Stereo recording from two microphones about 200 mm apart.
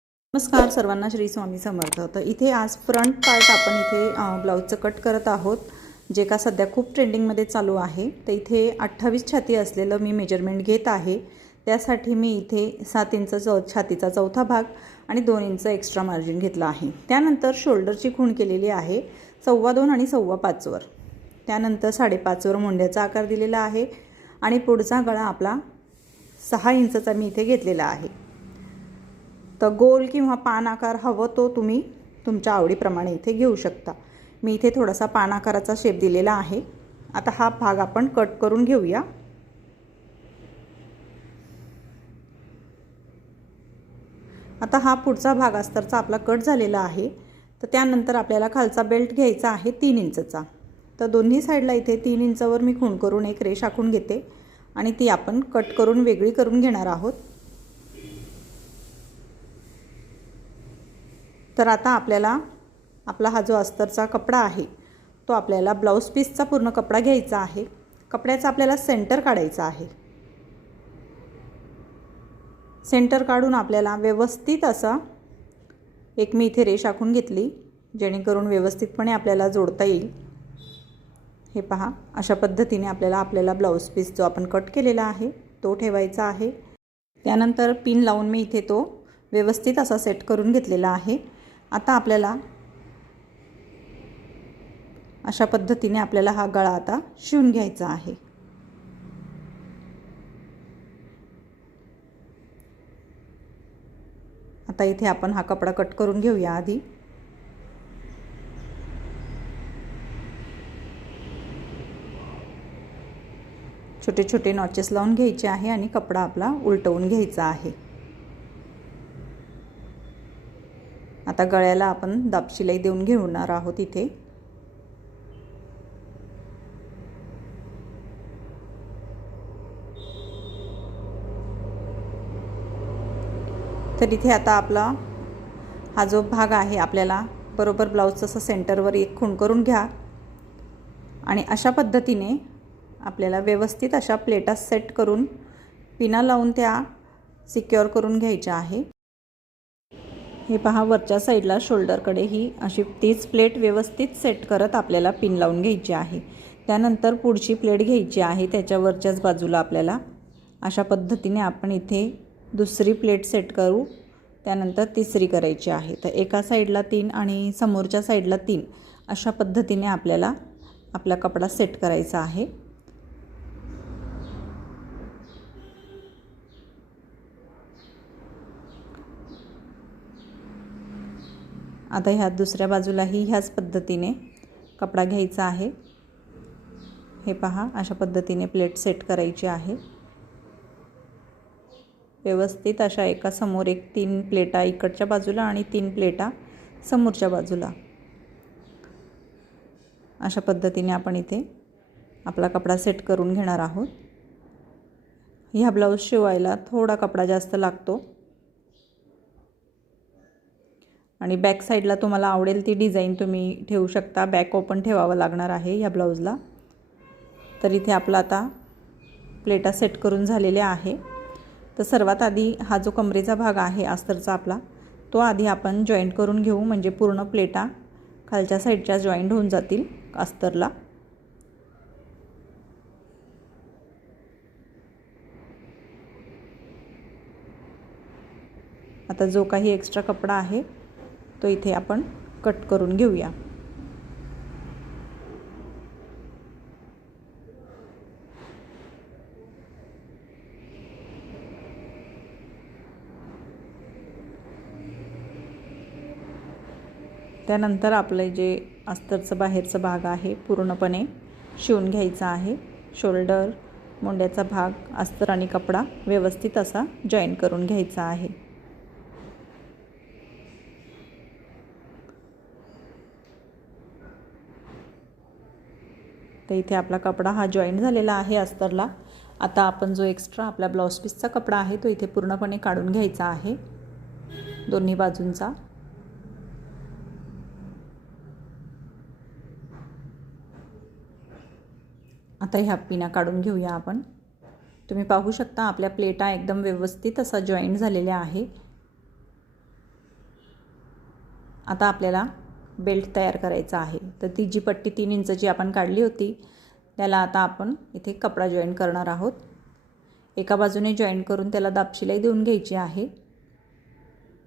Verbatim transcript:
नमस्कार सर्वांना, श्री स्वामी समर्थ। तर इथे आज फ्रंट पार्ट आपण इथे ब्लाउजचं कट करत आहोत, जे का सध्या खूप ट्रेंडिंगमध्ये चालू आहे। तर इथे अठ्ठावीस छाती असलेलं मी मेजरमेंट घेत आहे। त्यासाठी मी इथे सात इंच चौ छातीचा चौथा भाग आणि दोन इंच एक्स्ट्रा मार्जिन घेतला आहे। त्यानंतर शोल्डरची खूण केलेली आहे सव्वा दोन आणि सव्वा पाचवर। त्यानंतर साडेपाचवर मोंड्याचा आकार दिलेला आहे आणि पुढचा गळा आपला सहा इंचचा मी इथे घेतलेला आहे। तर गोल किंवा पान आकार हवं तो तुम्ही तुमच्या आवडीप्रमाणे इथे घेऊ शकता। मी इथे थोडासा पान आकाराचा शेप दिलेला आहे। आता हा भाग आपण कट करून घेऊया। आता हा पुढचा भाग अस्तरचा आपला कट झालेला आहे। तर त्यानंतर आपल्याला खालचा बेल्ट घ्यायचा आहे तीन इंचचा। तर दोन्ही साईडला इथे तीन इंचावर मी खूण करून एक रेष आखून घेते आणि ती आपण कट करून वेगळी करून घेणार आहोत। तर आता आपल्याला आपला हा जो अस्तरचा कपडा आहे तो आपल्याला ब्लाउज पीसचा पूर्ण कपडा घ्यायचा आहे। कपड्याचा आपल्याला सेंटर काढायचा आहे। सेंटर काढून आपल्याला व्यवस्थित असा एक मी इथे रेष आखून घेतली, जेणेकरून व्यवस्थितपणे आपल्याला जोडता येईल। हे पहा, अशा पद्धतीने आपल्याला आपल्याला ब्लाउज पीस जो आपण कट केलेला आहे तो ठेवायचा आहे। त्यानंतर पिन लावून मी इथे तो व्यवस्थित असा सेट करून घेतलेला आहे। आता आपल्याला अशा पद्धतीने आपल्याला हा गळा आता शिवून घ्यायचा आहे। आता इथे आपण हा कपडा कट करून घेऊया आधी। छोटे छोटे नॉचेस लावून घ्यायचे आहे आणि कपडा आपला उलटवून घ्यायचा आहे। आता गळ्याला आपण दाब शिलाई देऊन घेणार आहोत इथे। तर इथे आता आपला हा जो भाग आहे आपल्याला बरोबर ब्लाउज तसं सेंटरवर एक खूण करून घ्या आणि अशा पद्धतीने आपल्याला व्यवस्थित अशा प्लेटा सेट करून पिना लावून त्या सिक्युअर करून घ्यायच्या आहे। हे पहा, वरच्या साईडला शोल्डरकडे ही अशी तीच प्लेट व्यवस्थित सेट करत आपल्याला पिन लावून घ्यायची आहे। त्यानंतर पुढची प्लेट घ्यायची आहे, त्याच्यावरच्याच बाजूला आपल्याला अशा पद्धतीने आपण इथे दुसरी प्लेट सेट करू। त्यानंतर तिसरी करायची आहे। तर एका साईडला तीन आणि समोरच्या साईडला तीन अशा पद्धतीने आपल्याला आपला कपडा सेट करायचा आहे। आता ह्या दुसऱ्या बाजूलाही ह्याच पद्धतीने कपडा घ्यायचा आहे। हे पहा, अशा पद्धतीने प्लेट सेट करायची आहे। व्यवस्थित अशा एका समोर एक तीन प्लेटा इकडच्या बाजूला आणि तीन प्लेटा समोरच्या बाजूला अशा पद्धतीने आपण इथे आपला कपडा सेट करून घेणार आहोत। ह्या ब्लाऊज शिवायला थोडा कपडा जास्त लागतो आणि बॅक साईडला तुम्हाला आवडेल ती डिझाईन तुम्ही ठेवू शकता। बॅक ओपन ठेवावं लागणार आहे ह्या ब्लाऊजला। तर इथे आपला आता प्लेटा सेट करून झालेल्या आहे। तर सर्वात आधी हा जो कमरेचा भाग आहे अस्तरचा आपला, तो आधी आपण जॉईंट करून घेऊ, म्हणजे पूर्ण प्लेटा खालच्या साईडच्या जॉईंट होऊन जातील अस्तरला। आता जो काही एक्स्ट्रा कपडा आहे तो इथे आपण कट करून घेऊया। त्यानंतर आपले जे अस्तरचं बाहेरचा भाग आहे पूर्णपणे शिवून घ्यायचा आहे। शोल्डर, मोंड्याचा भाग, अस्तर आणि कपडा व्यवस्थित असा जॉईन करून घ्यायचा आहे। तर इथे आपला कपडा हा जॉईंट झालेला आहे अस्तरला। आता आपण जो एक्स्ट्रा आपला ब्लाउज पीसचा कपडा आहे तो इथे पूर्णपणे काढून घ्यायचा आहे दोन्ही बाजूंचा। आता ह्या पिना काढून घेऊया आपण। तुम्ही पाहू शकता आपल्या प्लेटा एकदम व्यवस्थित असा जॉईंट झालेल्या आहे। आता आपल्याला बेल्ट तयार करायचा आहे। तर ती जी पट्टी तीन इंचची आपण काढली होती त्याला आता आपण इथे कपडा जॉईंट करणार आहोत। एका बाजूने जॉईंट करून त्याला दाबशिलाई देऊन घ्यायची आहे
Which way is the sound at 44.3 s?
15° right (ahead or behind).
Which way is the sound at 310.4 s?
20° right (ahead or behind).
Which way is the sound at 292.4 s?
20° right (ahead or behind).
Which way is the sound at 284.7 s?
20° right (ahead or behind).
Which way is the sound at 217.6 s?
15° right (ahead or behind).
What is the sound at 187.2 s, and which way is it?
A woman's voice, 15° right (ahead or behind).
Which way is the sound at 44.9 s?
15° right (ahead or behind).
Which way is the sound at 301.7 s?
20° right (ahead or behind).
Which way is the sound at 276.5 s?
10° right (ahead or behind).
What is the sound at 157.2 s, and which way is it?
A woman's voice, 10° right (ahead or behind).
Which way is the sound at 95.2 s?
15° right (ahead or behind).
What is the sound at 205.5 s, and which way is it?
A woman's voice, 15° right (ahead or behind).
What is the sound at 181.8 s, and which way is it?
A woman's voice, 15° right (ahead or behind).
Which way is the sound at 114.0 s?
15° right (ahead or behind).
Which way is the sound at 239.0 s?
10° right (ahead or behind).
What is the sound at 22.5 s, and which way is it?
Speech, 5° right (ahead or behind).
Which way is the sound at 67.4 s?
15° right (ahead or behind).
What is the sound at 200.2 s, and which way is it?
A woman's voice, 10° right (ahead or behind).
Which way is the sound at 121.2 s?
15° right (ahead or behind).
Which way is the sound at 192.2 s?
10° right (ahead or behind).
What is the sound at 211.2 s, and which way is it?
A woman's voice, 10° right (ahead or behind).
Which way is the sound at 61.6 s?
15° right (ahead or behind).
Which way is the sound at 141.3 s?
15° right (ahead or behind).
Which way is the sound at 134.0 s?
15° right (ahead or behind).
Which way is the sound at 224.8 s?
10° right (ahead or behind).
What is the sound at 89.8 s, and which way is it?
A woman's voice, 15° right (ahead or behind).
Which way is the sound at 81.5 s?
15° right (ahead or behind).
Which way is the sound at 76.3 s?
15° right (ahead or behind).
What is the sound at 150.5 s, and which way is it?
A woman's voice, 15° right (ahead or behind).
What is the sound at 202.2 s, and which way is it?
A woman's voice, 10° right (ahead or behind).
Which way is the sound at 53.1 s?
15° right (ahead or behind).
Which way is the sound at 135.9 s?
15° right (ahead or behind).